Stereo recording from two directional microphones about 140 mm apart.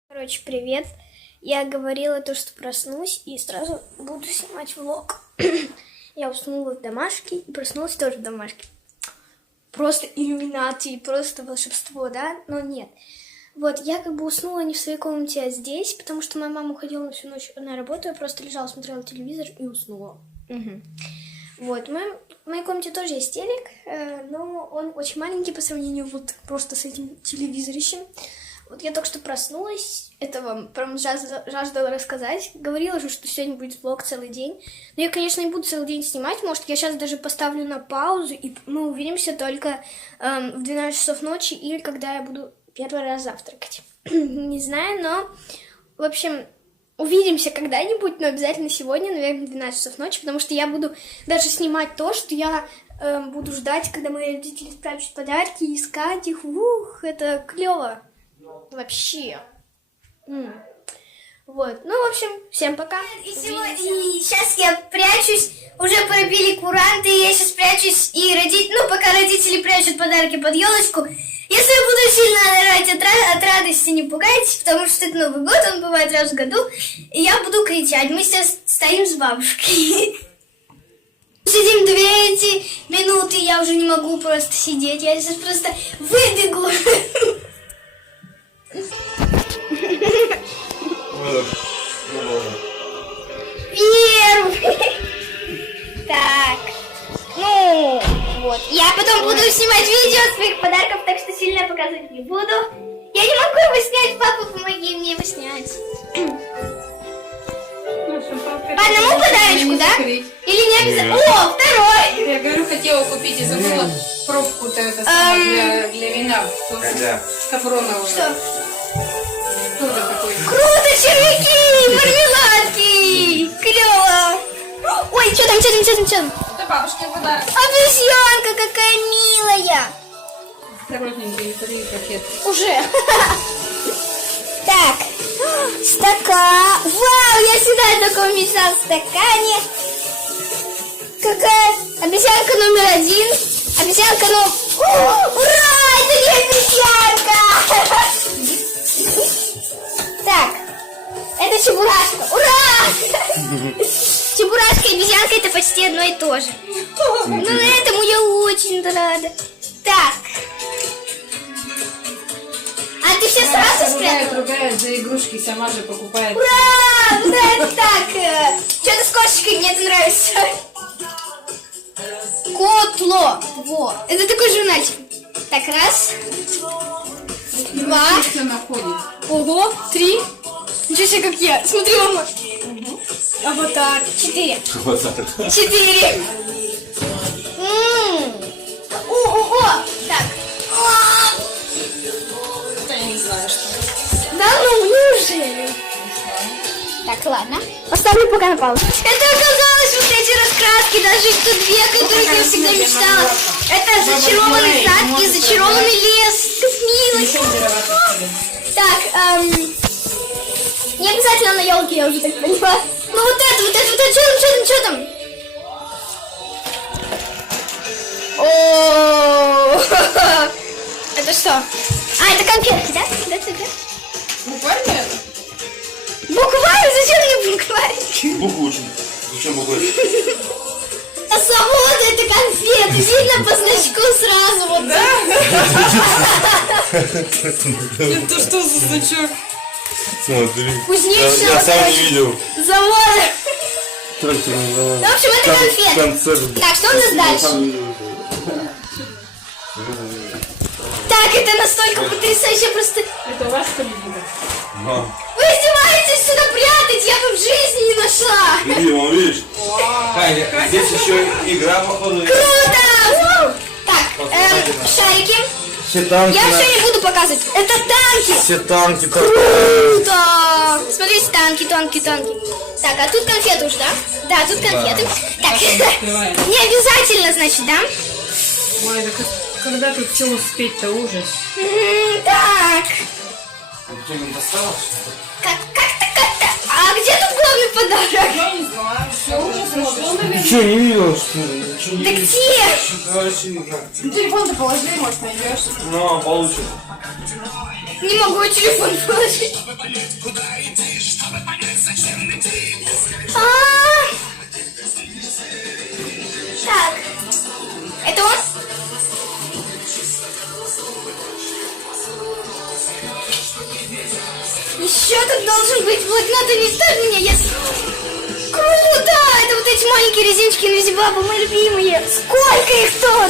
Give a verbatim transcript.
Короче, привет. Я говорила то, что проснусь и сразу буду снимать влог. Я уснула в домашке и проснулась тоже в домашке. Просто иллюминати, просто волшебство, да? Но нет. Вот, я как бы уснула не в своей комнате, а здесь, потому что моя мама уходила всю ночь на работу, я просто лежала, смотрела телевизор и уснула. Угу. Вот, в, моем, в моей комнате тоже есть телек, э, но он очень маленький по сравнению вот просто с этим телевизорищем. Вот я только что проснулась, это вам прям жаждала, жаждала рассказать. Говорила же, что сегодня будет влог целый день. Но я, конечно, не буду целый день снимать. Может, я сейчас даже поставлю на паузу, и мы увидимся только эм, в двенадцать часов ночи или когда я буду первый раз завтракать. Не знаю, но, в общем, увидимся когда-нибудь, но обязательно сегодня, наверное, в двенадцать часов ночи, потому что я буду даже снимать то, что я эм, буду ждать, когда мои родители спрячут подарки, искать их. Ух, это клево. Вообще. М. Вот. Ну, в общем, всем пока. И, сегодня, и сейчас я прячусь. Уже пробили куранты. Я сейчас прячусь и родить. Ну, пока родители прячут подарки под елочку. Если я буду сильно орать от, от радости, не пугайтесь, потому что это Новый год, он бывает раз в году. И я буду кричать. Мы сейчас стоим с бабушкой. Сидим две эти минуты. Я уже не могу просто сидеть. Я сейчас просто выбегу. Первый. Так. Ну, вот. Я потом буду снимать видео своих подарков, так что сильно показывать не буду. Я не могу его снять, папа, помоги мне его снять. По одному подарочку, да? Или не обязательно? О, второй! Я говорю, хотела купить и забыла пробку-то это самое для, для вина. Капронового. Что? Тоже такой. Круто, червяки, мармеладки! Клево! Ой, что там, что там, что там, что там? Это бабушкин подарок. Обезьянка какая милая! Осторожненький, смотри, пакет. Уже! Так, стакан. Вау, я всегда такого мечтала в стакане. Какая обезьянка номер один. Обезьянка номер... Ура, это не обезьянка! Так, это чебурашка. Ура! Чебурашка и обезьянка это почти одно и то же. Но этому я очень рада. Так. А ты все сразу спрятала? Другая за игрушки сама же покупает. Ура! Да, это так. Что-то с кошечкой мне это нравится. Котло. Во. Это такой журнальчик. Так, раз. Два. Ого, три. Ничего себе, как я. Смотри, мама. Угу. Аватар. Четыре. Аватар. Четыре. Ого. Так. Это я не знаю, что. Да ну, неужели? Так, ладно. Поставлю пока на паузу. Это оказалось вот эти раскраски, даже что две, которых я всегда мечтала. Это зачарованный сад и зачарованный лес. Как мило. Так, эм... не обязательно на елке, я уже так поняла. Ну вот это, вот это, вот это, что там, что там, что там? О, это что? А, это конфетки, да? Да, да, да. Букварь это? Букварь? Зачем мне букварь? Букву учим. Зачем букварь? А само это конфеты, видно по значку сразу, вот, да? Это что за значок? Смотри. Кузнечного. Я сам не видел. Завода. Тракторный завод. В общем, это конфеты. Концерт. Так, что у нас дальше? Так, это настолько потрясающе, просто... Это у вас что-нибудь? Мам. Вы издеваетесь, сюда прятать, я бы в жизни не нашла. Иди, мам, видишь? Катя, здесь еще игра, походу. Круто! Так, эм, шарики. Все танки. Я все не буду показывать. Это танки. Все танки. Круто! Смотрите, танки, танки, танки. Так, а тут конфеты уж, да? Да, тут конфеты. Да. Так, не обязательно, значит, да? Ой, так когда тут все успеть-то ужас. М-м, так. Кто-нибудь досталось? Как, как-то, как-то. А где тут главный подарок? Я не знаю. Все ужас. Ты что, не видел, что ли? Да где? Ну, телефон-то положи, может, найдешь. Ну, получим. Не могу телефон положить. А-а-а. Так. Это он? Еще тут должен быть блокнот, и не ставь меня, я... Круто! Это вот эти маленькие резиночки Инвизибаба, мои любимые. Сколько их тут?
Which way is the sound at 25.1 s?
5° right (ahead or behind).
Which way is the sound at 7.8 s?
10° right (ahead or behind).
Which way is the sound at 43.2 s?
10° right (ahead or behind).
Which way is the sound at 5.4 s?
5° left (ahead or behind).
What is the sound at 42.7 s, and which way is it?
A woman's voice, 20° right (ahead or behind).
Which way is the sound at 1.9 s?
5° right (ahead or behind).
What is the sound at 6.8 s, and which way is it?
Speech, 10° left (ahead or behind).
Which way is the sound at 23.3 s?
15° right (ahead or behind).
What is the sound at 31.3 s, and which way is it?
Speech, 15° right (ahead or behind).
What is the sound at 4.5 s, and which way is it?
Speech, centre (ahead or behind).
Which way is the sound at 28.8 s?
10° right (ahead or behind).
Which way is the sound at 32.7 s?
5° right (ahead or behind).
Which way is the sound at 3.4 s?
15° right (ahead or behind).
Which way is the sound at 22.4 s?
10° right (ahead or behind).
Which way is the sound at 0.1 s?
5° right (ahead or behind).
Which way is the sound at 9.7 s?
Centre (ahead or behind).